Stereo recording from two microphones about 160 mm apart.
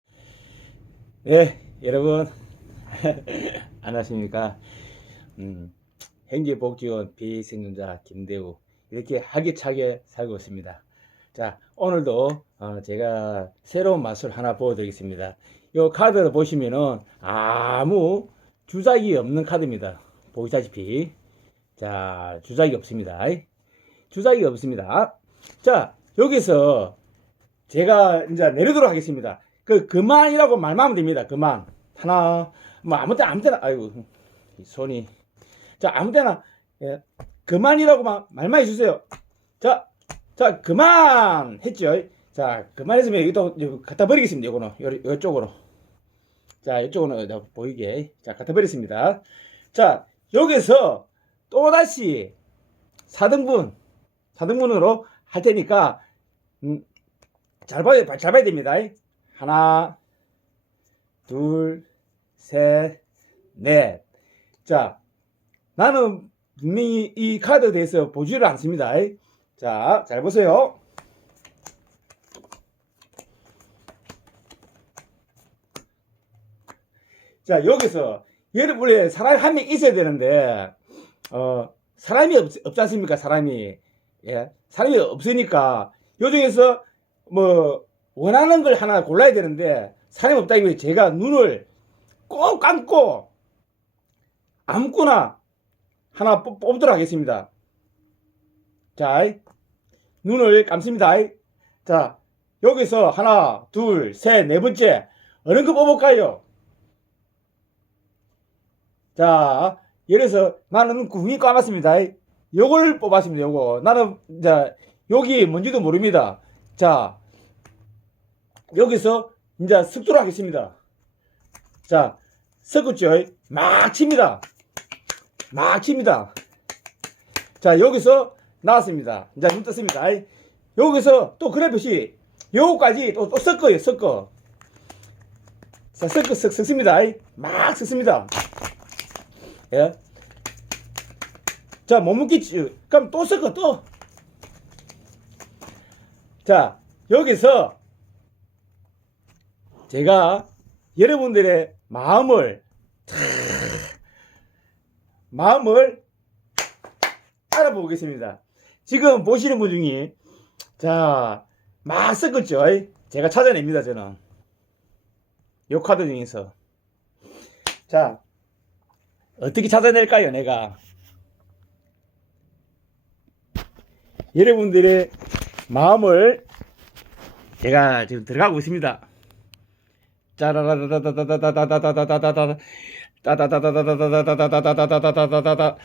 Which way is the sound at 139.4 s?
35° left (ahead or behind).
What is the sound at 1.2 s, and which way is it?
Speech, 35° left (ahead or behind).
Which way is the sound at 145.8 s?
35° left (ahead or behind).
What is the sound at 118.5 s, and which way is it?
Speech, 35° left (ahead or behind).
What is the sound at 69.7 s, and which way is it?
Speech, 30° left (ahead or behind).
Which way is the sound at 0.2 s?
35° left (ahead or behind).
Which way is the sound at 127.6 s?
30° left (ahead or behind).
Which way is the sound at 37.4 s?
30° left (ahead or behind).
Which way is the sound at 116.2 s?
35° left (ahead or behind).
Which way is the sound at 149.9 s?
35° left (ahead or behind).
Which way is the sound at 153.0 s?
35° left (ahead or behind).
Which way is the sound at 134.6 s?
15° left (ahead or behind).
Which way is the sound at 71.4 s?
15° left (ahead or behind).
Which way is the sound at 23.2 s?
35° left (ahead or behind).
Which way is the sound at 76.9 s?
35° left (ahead or behind).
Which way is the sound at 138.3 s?
15° left (ahead or behind).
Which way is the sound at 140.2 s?
15° left (ahead or behind).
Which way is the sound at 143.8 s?
15° left (ahead or behind).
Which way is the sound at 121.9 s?
35° left (ahead or behind).